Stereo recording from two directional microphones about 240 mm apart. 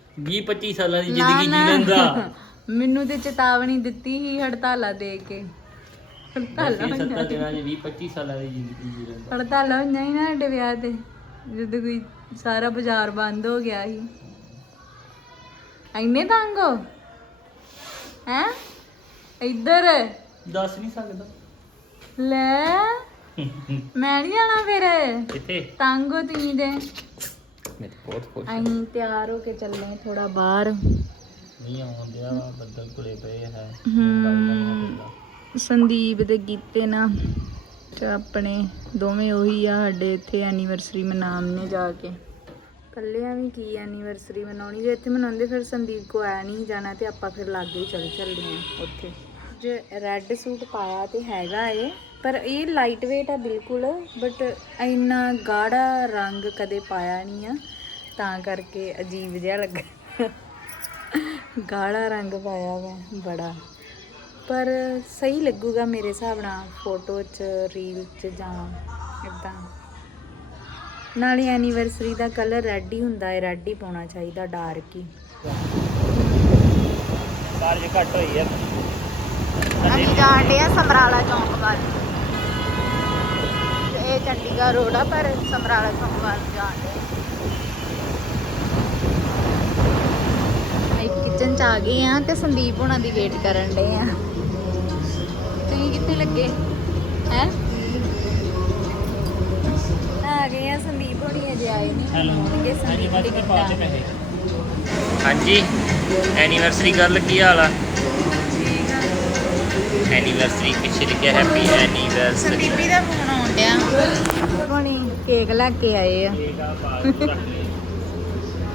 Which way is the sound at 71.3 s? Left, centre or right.
Centre.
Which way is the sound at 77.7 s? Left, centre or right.
Right.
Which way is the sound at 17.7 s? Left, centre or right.
Centre.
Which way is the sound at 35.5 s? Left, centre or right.
Right.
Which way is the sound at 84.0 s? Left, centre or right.
Centre.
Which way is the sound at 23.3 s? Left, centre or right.
Centre.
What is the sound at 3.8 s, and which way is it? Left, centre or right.
A woman's voice, right.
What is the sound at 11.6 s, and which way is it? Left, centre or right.
Speech, centre.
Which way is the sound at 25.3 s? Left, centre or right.
Centre.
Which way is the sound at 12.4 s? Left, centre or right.
Centre.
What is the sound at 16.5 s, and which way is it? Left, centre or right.
A woman's voice, centre.